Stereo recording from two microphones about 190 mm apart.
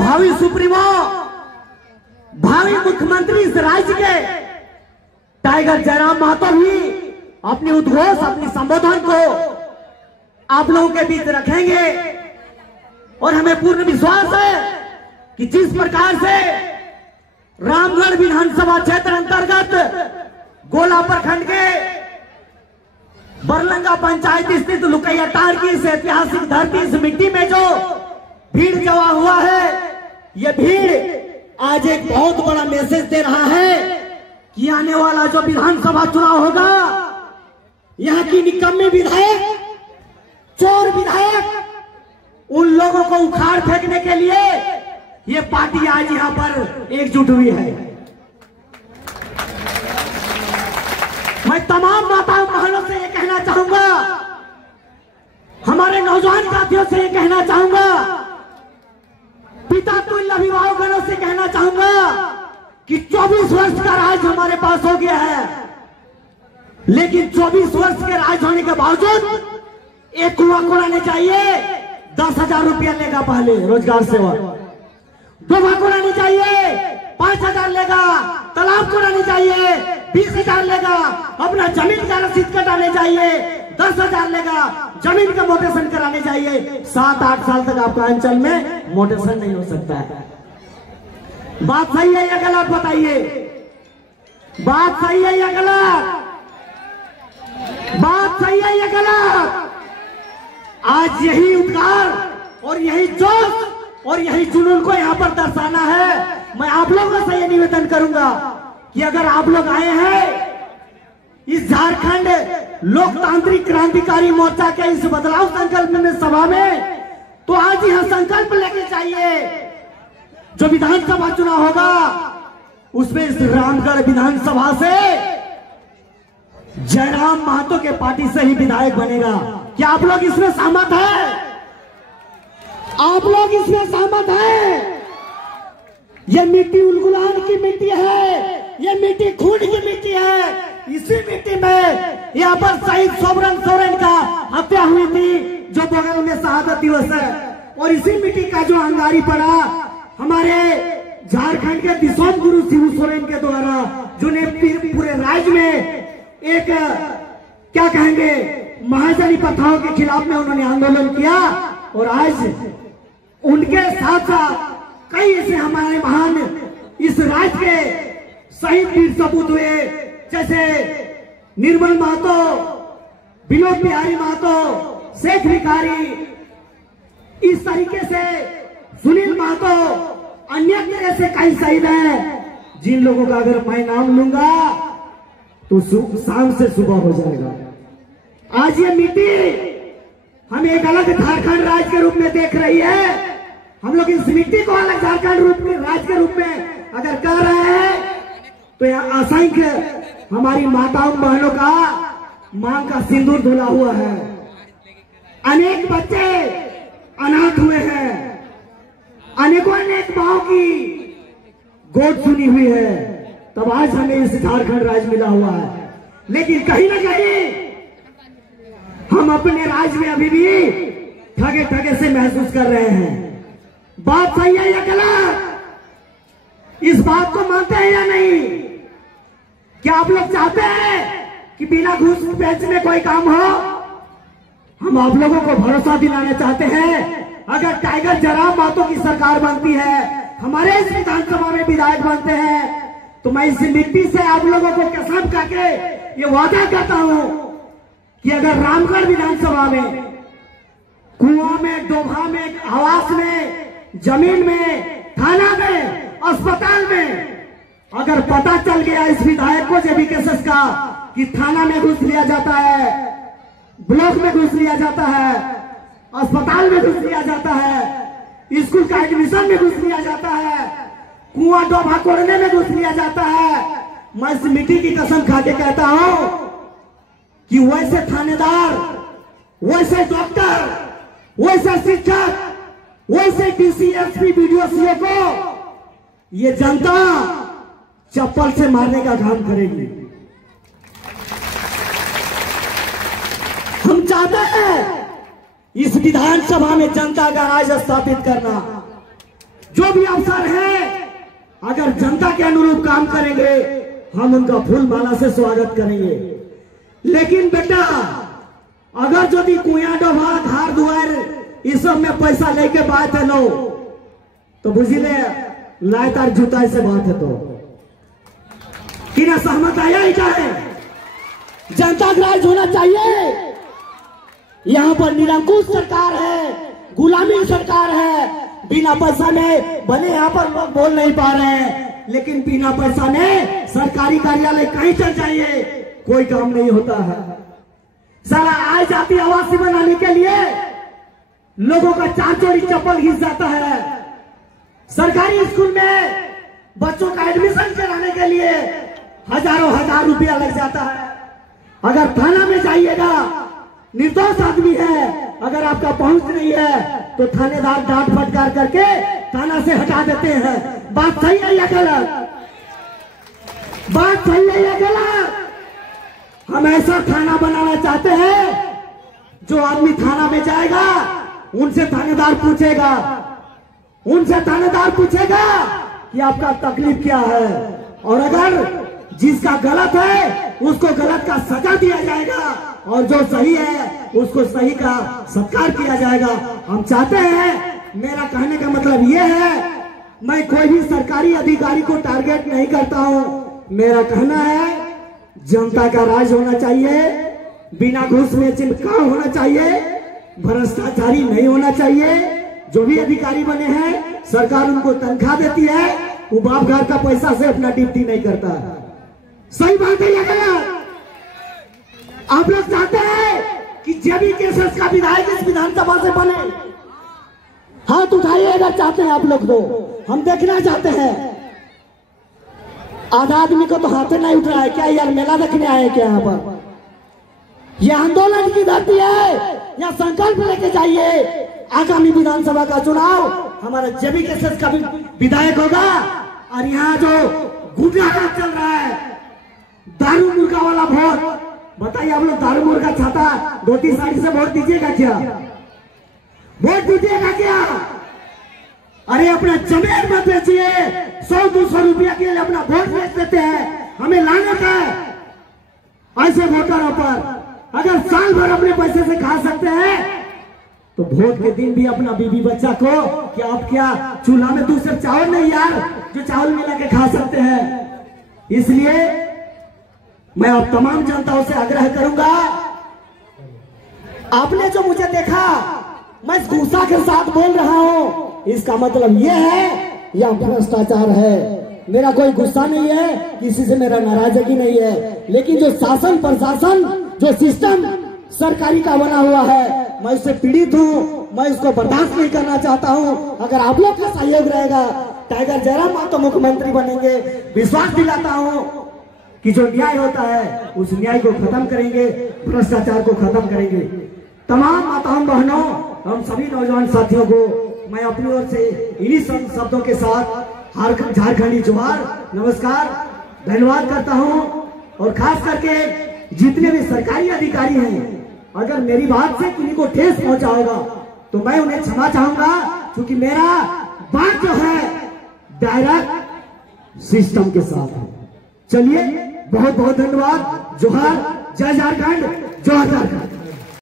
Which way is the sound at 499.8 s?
10° left (ahead or behind).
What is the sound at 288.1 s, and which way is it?
Speech, 20° left (ahead or behind).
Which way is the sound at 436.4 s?
15° left (ahead or behind).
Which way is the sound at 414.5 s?
15° left (ahead or behind).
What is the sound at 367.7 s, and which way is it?
Speech, 15° left (ahead or behind).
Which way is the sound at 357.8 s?
15° left (ahead or behind).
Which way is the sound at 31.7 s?
35° left (ahead or behind).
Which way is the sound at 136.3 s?
10° left (ahead or behind).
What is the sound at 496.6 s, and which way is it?
Speech, 20° left (ahead or behind).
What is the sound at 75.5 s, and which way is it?
A man's voice, 20° left (ahead or behind).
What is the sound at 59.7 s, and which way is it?
A man's voice, 20° left (ahead or behind).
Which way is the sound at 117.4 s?
20° left (ahead or behind).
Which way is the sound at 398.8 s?
15° left (ahead or behind).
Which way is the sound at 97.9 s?
20° left (ahead or behind).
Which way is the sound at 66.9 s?
20° left (ahead or behind).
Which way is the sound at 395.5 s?
15° left (ahead or behind).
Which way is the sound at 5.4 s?
15° left (ahead or behind).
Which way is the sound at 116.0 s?
20° left (ahead or behind).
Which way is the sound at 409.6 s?
15° left (ahead or behind).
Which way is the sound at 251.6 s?
10° left (ahead or behind).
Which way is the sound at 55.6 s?
20° left (ahead or behind).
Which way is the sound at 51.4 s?
20° left (ahead or behind).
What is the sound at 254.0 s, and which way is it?
A man's voice, 10° left (ahead or behind).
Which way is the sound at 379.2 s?
15° left (ahead or behind).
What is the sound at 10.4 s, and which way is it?
A man's voice, 20° left (ahead or behind).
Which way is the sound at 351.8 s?
15° left (ahead or behind).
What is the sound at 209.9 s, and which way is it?
A man's voice, 10° left (ahead or behind).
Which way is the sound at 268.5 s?
15° left (ahead or behind).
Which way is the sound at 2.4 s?
20° left (ahead or behind).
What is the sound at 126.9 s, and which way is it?
Speech, 20° left (ahead or behind).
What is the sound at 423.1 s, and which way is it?
Speech, 25° left (ahead or behind).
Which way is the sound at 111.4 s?
20° left (ahead or behind).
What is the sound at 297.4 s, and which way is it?
Speech, 20° left (ahead or behind).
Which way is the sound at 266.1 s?
15° left (ahead or behind).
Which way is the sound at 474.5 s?
20° left (ahead or behind).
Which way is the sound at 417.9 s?
30° left (ahead or behind).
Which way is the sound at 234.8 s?
10° left (ahead or behind).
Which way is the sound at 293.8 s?
20° left (ahead or behind).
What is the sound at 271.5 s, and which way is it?
A man's voice, 15° left (ahead or behind).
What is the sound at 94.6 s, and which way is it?
A man's voice, 20° left (ahead or behind).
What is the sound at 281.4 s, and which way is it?
Speech, 20° left (ahead or behind).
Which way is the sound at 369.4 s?
15° left (ahead or behind).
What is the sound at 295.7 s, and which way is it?
A man's voice, 35° left (ahead or behind).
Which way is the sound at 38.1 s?
25° left (ahead or behind).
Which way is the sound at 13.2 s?
20° left (ahead or behind).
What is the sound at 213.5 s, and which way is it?
A man's voice, 15° left (ahead or behind).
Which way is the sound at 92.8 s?
20° left (ahead or behind).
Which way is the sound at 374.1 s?
15° left (ahead or behind).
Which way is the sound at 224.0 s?
15° left (ahead or behind).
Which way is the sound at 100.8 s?
20° left (ahead or behind).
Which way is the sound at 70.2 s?
20° left (ahead or behind).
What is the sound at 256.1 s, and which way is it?
A man's voice, 15° left (ahead or behind).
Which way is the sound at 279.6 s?
20° left (ahead or behind).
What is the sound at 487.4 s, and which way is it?
A woman's voice, 25° left (ahead or behind).